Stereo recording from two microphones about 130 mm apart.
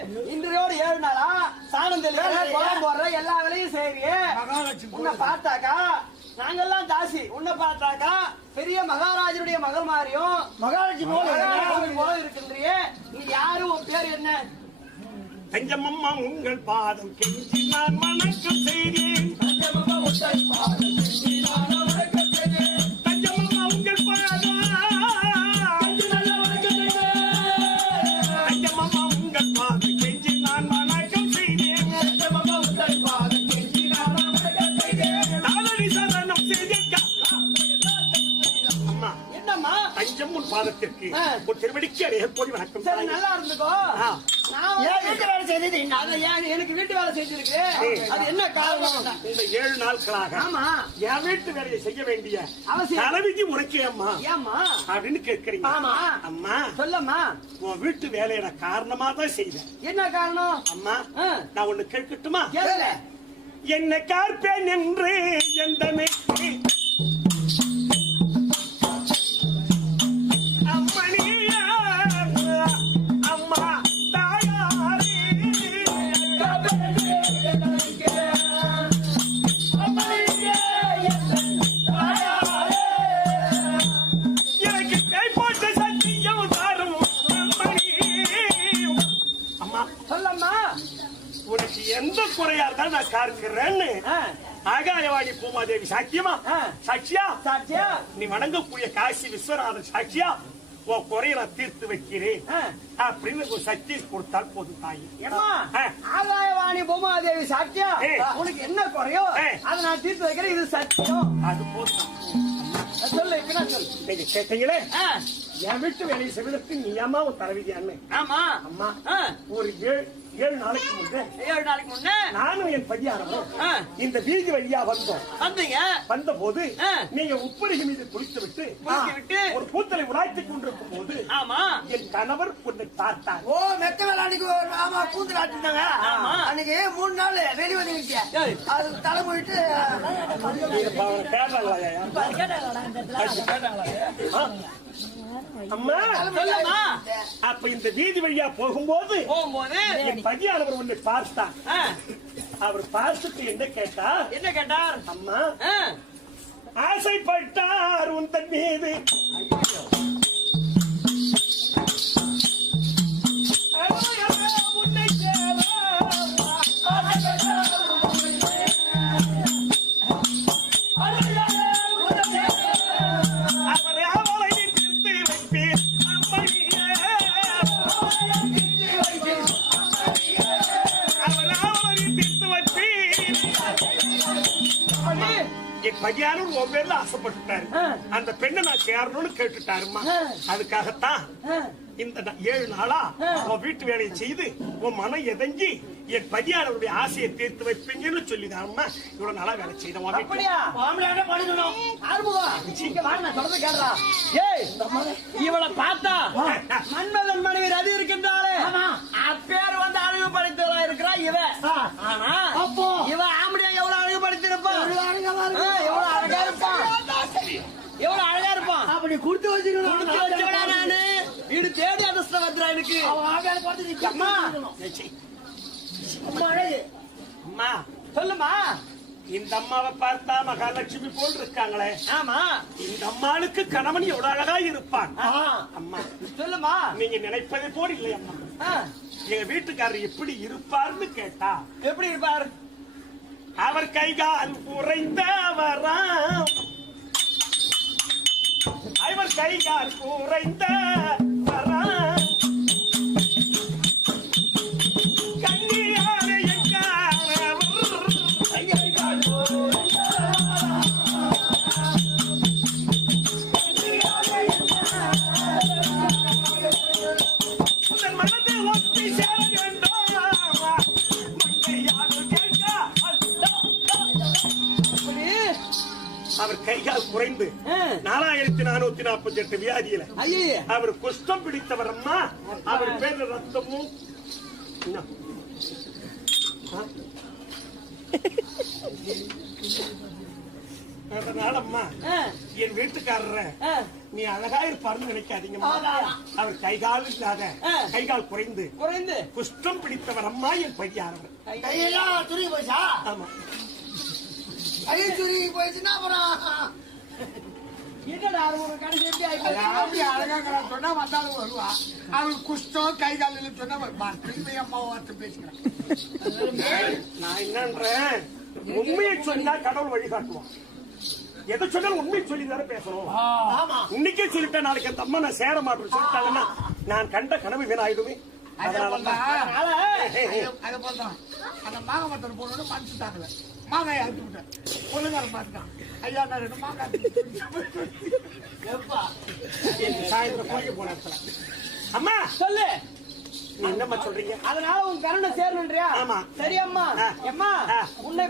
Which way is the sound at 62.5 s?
25° right (ahead or behind).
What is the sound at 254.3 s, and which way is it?
Music, 45° right (ahead or behind).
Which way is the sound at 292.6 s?
30° right (ahead or behind).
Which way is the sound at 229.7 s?
10° right (ahead or behind).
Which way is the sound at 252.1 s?
35° right (ahead or behind).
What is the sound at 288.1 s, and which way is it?
Rodents, 15° right (ahead or behind).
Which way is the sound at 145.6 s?
35° right (ahead or behind).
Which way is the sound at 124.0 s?
30° right (ahead or behind).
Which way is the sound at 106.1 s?
30° right (ahead or behind).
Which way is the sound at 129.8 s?
30° right (ahead or behind).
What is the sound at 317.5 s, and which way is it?
Speech, 20° right (ahead or behind).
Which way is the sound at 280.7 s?
Centre (ahead or behind).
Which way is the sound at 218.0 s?
40° right (ahead or behind).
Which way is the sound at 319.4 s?
20° right (ahead or behind).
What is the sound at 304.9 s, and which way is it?
A man's voice, 40° right (ahead or behind).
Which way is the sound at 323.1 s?
35° right (ahead or behind).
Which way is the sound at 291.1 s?
50° right (ahead or behind).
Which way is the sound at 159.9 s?
20° right (ahead or behind).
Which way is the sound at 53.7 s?
30° right (ahead or behind).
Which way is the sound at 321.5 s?
15° right (ahead or behind).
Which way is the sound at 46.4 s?
35° right (ahead or behind).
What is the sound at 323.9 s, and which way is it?
Speech, 20° right (ahead or behind).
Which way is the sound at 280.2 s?
30° right (ahead or behind).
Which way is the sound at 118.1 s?
10° right (ahead or behind).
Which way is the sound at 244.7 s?
10° right (ahead or behind).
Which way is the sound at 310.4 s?
15° left (ahead or behind).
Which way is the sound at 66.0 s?
45° right (ahead or behind).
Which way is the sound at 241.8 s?
40° right (ahead or behind).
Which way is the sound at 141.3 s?
50° right (ahead or behind).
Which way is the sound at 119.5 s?
35° right (ahead or behind).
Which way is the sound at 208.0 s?
30° right (ahead or behind).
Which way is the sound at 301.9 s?
35° right (ahead or behind).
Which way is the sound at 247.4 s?
65° right (ahead or behind).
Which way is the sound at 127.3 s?
35° right (ahead or behind).